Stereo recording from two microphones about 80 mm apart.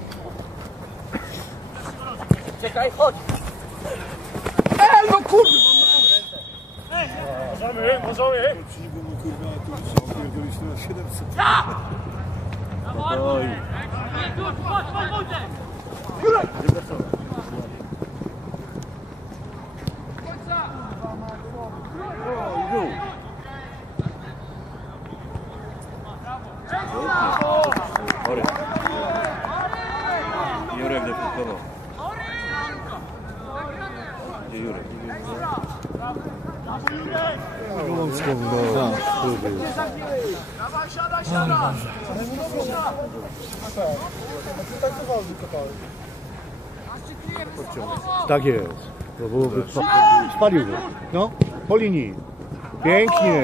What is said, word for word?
Czekaj, chodź! Ej, no kurwa! Ej, możemy, możemy! Przyjmujemy kurwa, tu są pierdolić teraz siedemset. Ja! Oj! Chodź, chodź, Wojtek! Jurek! Jurek defensował. Gdzie Jurek? Łącką, no. Dawaj, siadaj, siadaj! Tak jest. To byłoby... Spalił go. No, po linii. Pięknie.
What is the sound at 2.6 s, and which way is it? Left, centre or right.
Speech, left.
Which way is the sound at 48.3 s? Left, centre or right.
Left.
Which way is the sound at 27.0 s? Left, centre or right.
Left.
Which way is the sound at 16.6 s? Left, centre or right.
Centre.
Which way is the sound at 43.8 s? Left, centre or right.
Left.